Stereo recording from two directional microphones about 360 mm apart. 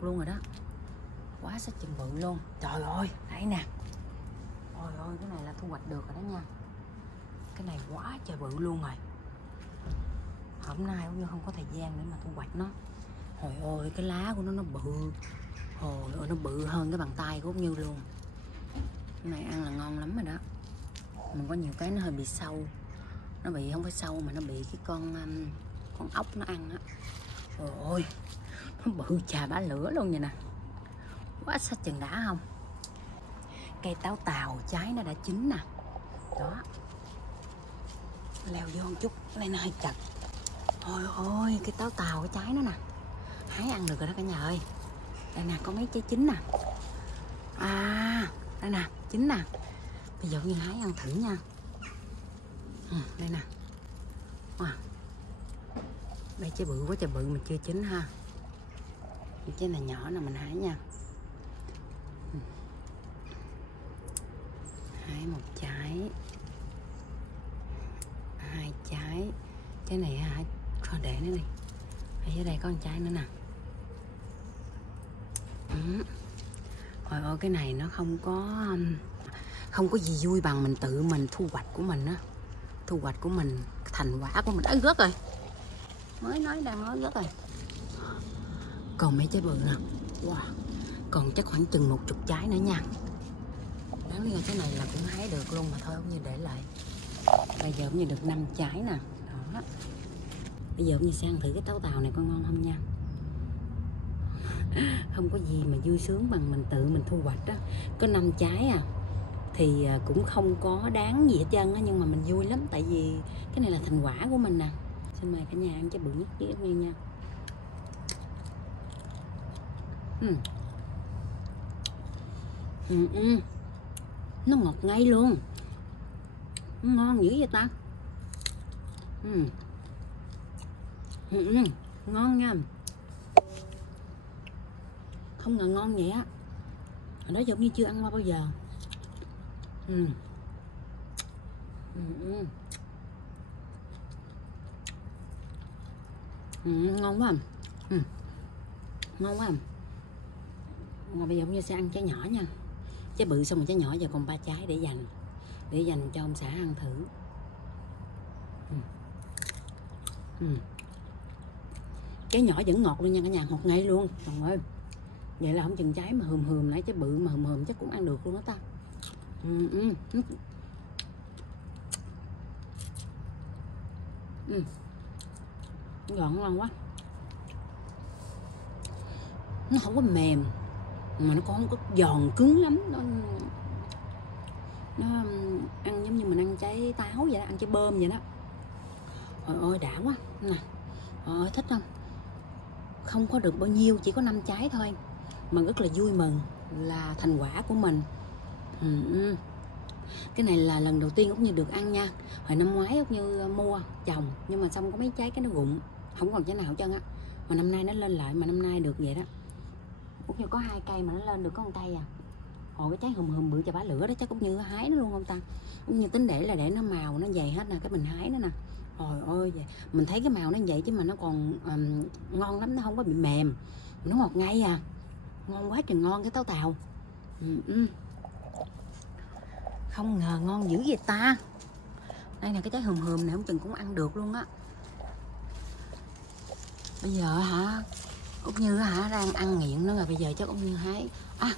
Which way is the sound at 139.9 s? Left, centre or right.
Centre.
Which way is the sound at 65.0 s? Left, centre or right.
Centre.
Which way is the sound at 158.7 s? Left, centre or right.
Centre.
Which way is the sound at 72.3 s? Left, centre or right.
Centre.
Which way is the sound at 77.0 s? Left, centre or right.
Centre.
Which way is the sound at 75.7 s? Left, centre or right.
Centre.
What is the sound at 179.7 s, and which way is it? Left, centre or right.
Speech, centre.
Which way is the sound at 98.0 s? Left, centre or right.
Centre.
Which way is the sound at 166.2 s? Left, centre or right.
Left.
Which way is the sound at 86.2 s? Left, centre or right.
Centre.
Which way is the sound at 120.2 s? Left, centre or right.
Centre.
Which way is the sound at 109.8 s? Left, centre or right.
Centre.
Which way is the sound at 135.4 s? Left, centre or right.
Centre.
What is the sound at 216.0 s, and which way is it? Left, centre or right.
Speech, centre.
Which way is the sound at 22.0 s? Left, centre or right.
Centre.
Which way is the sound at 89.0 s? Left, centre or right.
Centre.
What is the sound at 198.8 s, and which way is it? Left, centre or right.
Speech, centre.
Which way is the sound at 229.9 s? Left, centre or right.
Centre.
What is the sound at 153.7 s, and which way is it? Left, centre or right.
Speech, centre.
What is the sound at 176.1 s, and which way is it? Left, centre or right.
Speech, centre.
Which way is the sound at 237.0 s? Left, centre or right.
Centre.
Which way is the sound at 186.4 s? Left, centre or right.
Centre.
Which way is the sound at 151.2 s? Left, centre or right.
Left.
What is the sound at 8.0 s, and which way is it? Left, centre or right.
A man's voice, centre.